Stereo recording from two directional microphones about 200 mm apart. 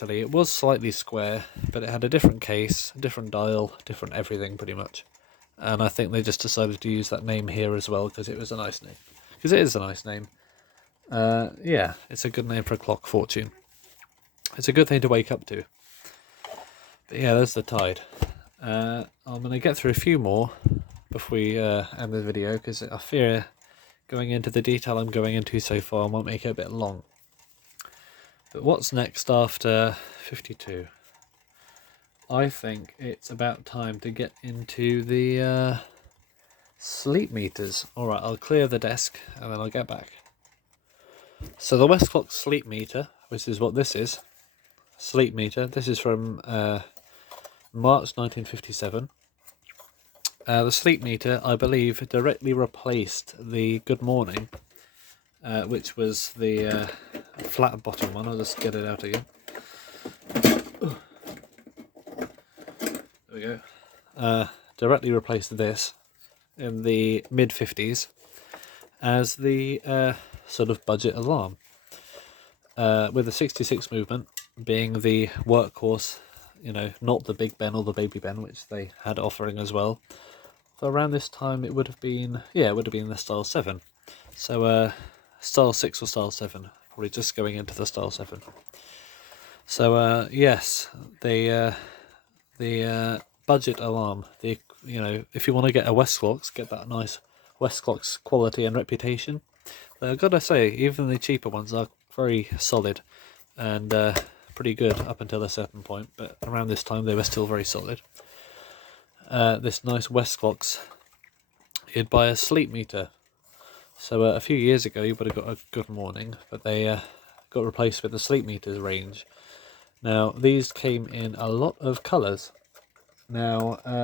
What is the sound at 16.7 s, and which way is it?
Speech, 45° left (ahead or behind).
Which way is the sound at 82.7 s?
30° left (ahead or behind).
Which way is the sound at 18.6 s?
55° left (ahead or behind).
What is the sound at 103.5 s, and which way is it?
Speech, 45° left (ahead or behind).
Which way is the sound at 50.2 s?
55° left (ahead or behind).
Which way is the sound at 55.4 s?
50° left (ahead or behind).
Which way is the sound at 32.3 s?
55° left (ahead or behind).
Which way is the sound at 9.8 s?
25° left (ahead or behind).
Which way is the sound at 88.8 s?
35° left (ahead or behind).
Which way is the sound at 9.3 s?
40° left (ahead or behind).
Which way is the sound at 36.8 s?
15° left (ahead or behind).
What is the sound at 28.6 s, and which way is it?
Speech, 55° left (ahead or behind).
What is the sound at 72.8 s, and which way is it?
Speech, 30° left (ahead or behind).